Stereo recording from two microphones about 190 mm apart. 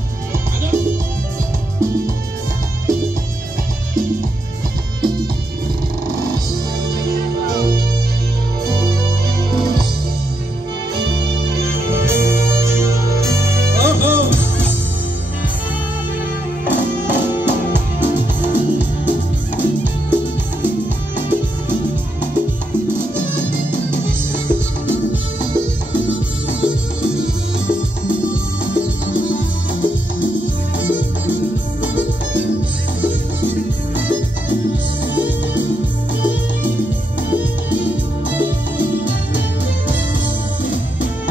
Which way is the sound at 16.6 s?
10° right (ahead or behind).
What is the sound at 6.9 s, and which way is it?
Music, 55° right (ahead or behind).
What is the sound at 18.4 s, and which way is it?
Music, 10° right (ahead or behind).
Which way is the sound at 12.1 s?
15° right (ahead or behind).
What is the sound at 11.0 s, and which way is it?
Music, 60° right (ahead or behind).